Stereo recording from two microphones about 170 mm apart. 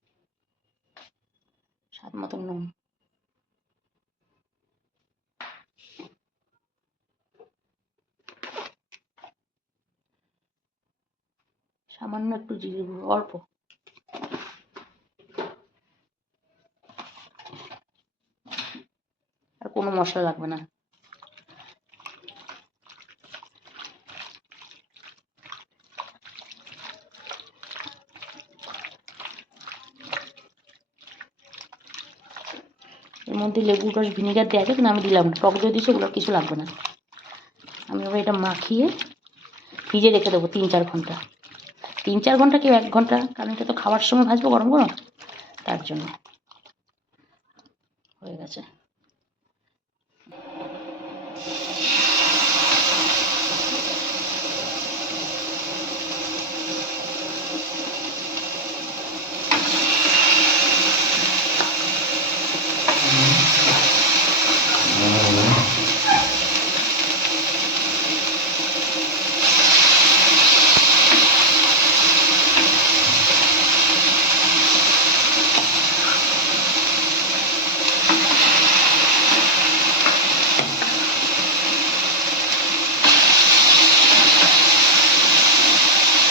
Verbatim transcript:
স্বাদ মতো নুন, সামান্য একটু জিরে গুঁড়ো, অল্প, আর কোনো মশলা লাগবে না। এর মধ্যে লেবুর রস, ভিনেগার দেওয়া আছে, কিন্তু আমি দিলাম না, টক দই দিয়েছি, ওগুলো কিছু লাগবে না। আমি এবার এটা মাখিয়ে ফ্রিজে রেখে দেবো তিন চার ঘন্টা, তিন চার ঘন্টা কেউ এক ঘন্টা, কারণ এটা তো খাওয়ার সময় ভাজবো গরম গরম, তার জন্য। হয়ে গেছে।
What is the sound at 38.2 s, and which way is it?
Speech, 15° right (ahead or behind).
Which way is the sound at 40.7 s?
15° right (ahead or behind).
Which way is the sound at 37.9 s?
20° right (ahead or behind).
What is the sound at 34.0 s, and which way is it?
Speech, 35° right (ahead or behind).